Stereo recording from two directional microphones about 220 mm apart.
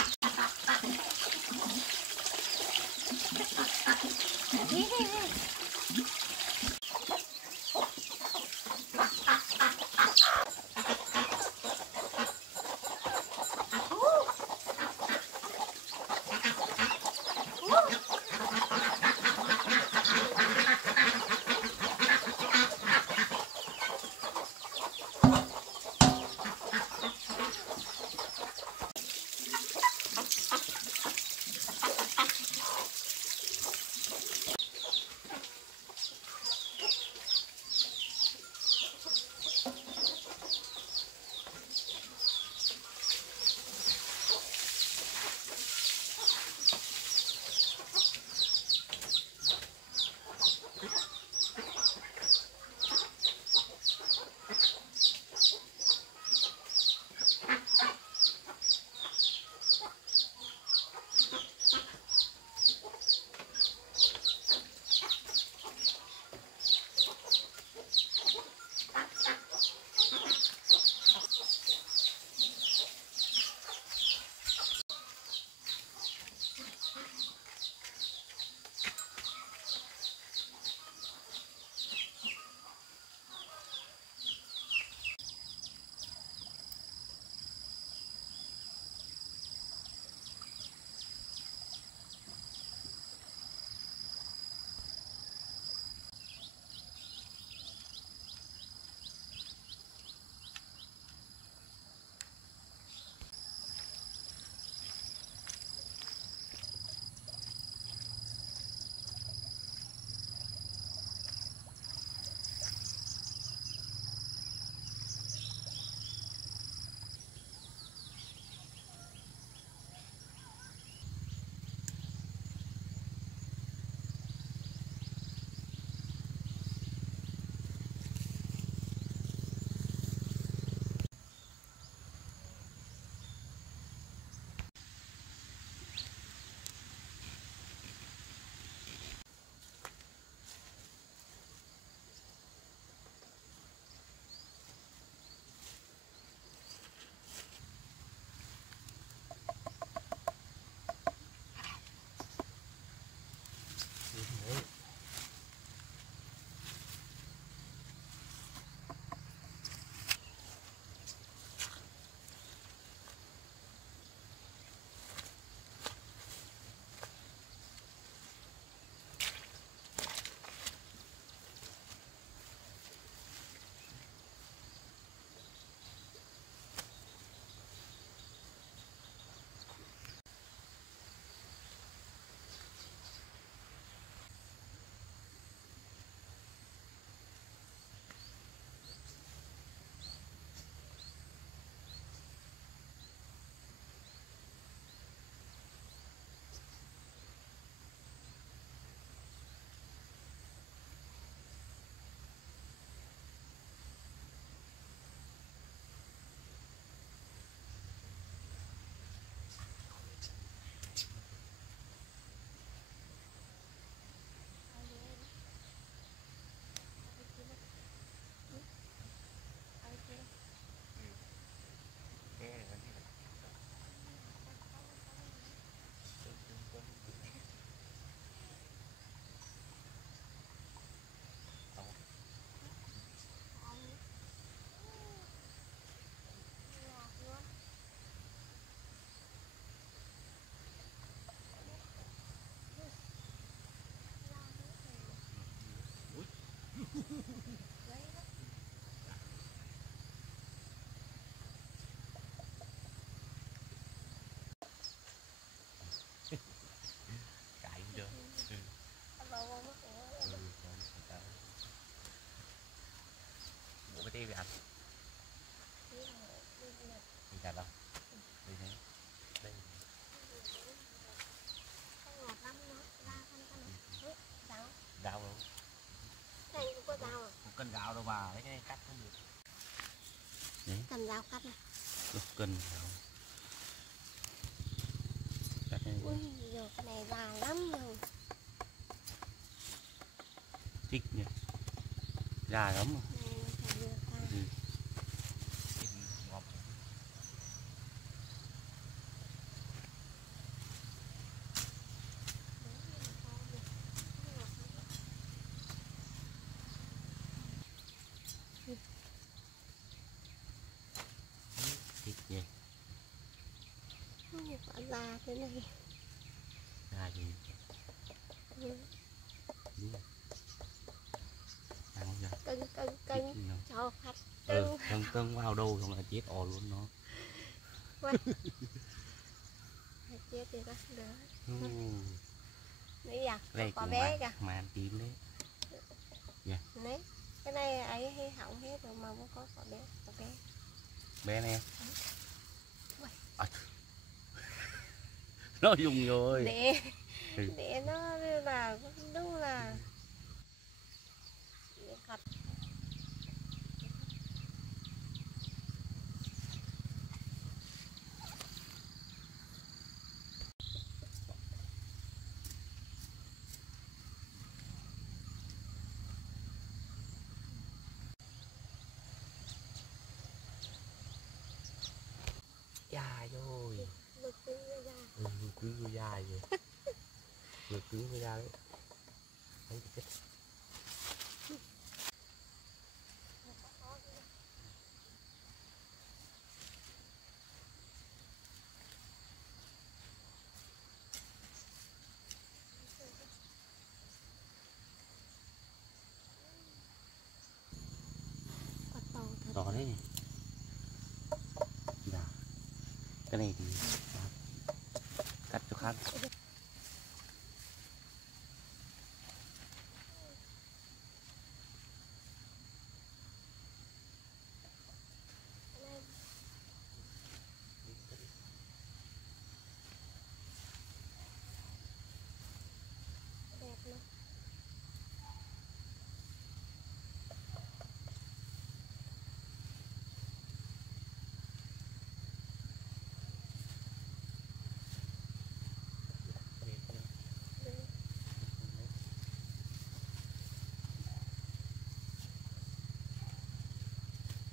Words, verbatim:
cãi chưa? Ừ. Ừ, bộ cái tiêu kìa anh. Đi chặt đâu? Đi thế. Đi. Ngọt lắm nó ra thân thân. Gạo. Gạo luôn. Đây cũng có gạo à? Một cân gạo đâu mà, lấy cái cắt không được. Đấy. Cần gạo cắt này. Một cân gạo. Cắt này. Ui giời, cái này dài lắm rồi. Thích nhỉ. Dài lắm rồi. Này phải được ra. Ừ. Ngọt. Thích nhỉ. Không có già thế này. Già gì? Ừ. Đúng rồi. Cưng cưng cưng cho khách cưng. Ừ, cưng cưng vào đâu xong là chết ồ luôn nó. Chết thì đó được. Ừ. Đấy à? Đây có bé kìa. Mà ăn tím đấy. Dạ. Đấy. Cái này ấy hay hỏng hết rồi mà vẫn có có bé, có bé. Bé này. Ừ. À. Nó dùng rồi. Để ừ. Để nó là đúng là cắt. Dài rồi. Lực cứng với da. Ừ, cứng với da rồi. Lực cứng với da đấy. Thấy cái chết. To đấy này. Dạ. Cái này thì cắt cho khác. Đẹp luôn.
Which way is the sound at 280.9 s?
20° left (ahead or behind).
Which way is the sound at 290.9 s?
Centre (ahead or behind).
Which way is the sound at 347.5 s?
10° left (ahead or behind).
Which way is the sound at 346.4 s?
5° left (ahead or behind).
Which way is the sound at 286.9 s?
15° left (ahead or behind).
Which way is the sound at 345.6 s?
10° right (ahead or behind).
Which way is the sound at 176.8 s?
10° right (ahead or behind).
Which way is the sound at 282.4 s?
5° right (ahead or behind).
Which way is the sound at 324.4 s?
5° right (ahead or behind).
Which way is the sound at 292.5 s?
5° right (ahead or behind).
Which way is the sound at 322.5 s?
Centre (ahead or behind).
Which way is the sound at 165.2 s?
5° left (ahead or behind).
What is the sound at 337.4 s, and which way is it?
A child's voice, 10° left (ahead or behind).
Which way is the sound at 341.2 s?
20° right (ahead or behind).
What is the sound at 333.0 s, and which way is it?
A child's voice, 10° left (ahead or behind).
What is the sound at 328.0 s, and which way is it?
Speech, 5° right (ahead or behind).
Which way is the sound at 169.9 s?
5° left (ahead or behind).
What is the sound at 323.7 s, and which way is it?
Speech, 5° left (ahead or behind).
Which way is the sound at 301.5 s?
5° right (ahead or behind).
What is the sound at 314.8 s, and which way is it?
Speech, centre (ahead or behind).